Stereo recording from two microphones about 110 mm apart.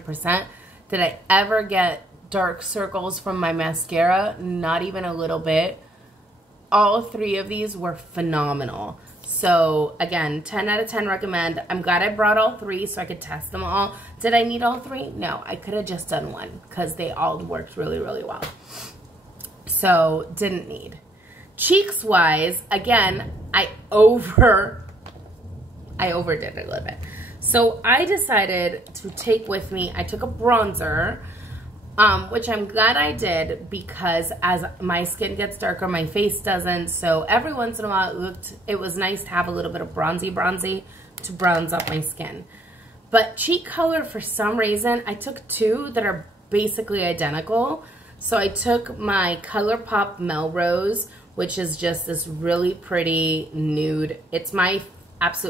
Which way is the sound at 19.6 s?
15° right (ahead or behind).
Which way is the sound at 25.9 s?
20° right (ahead or behind).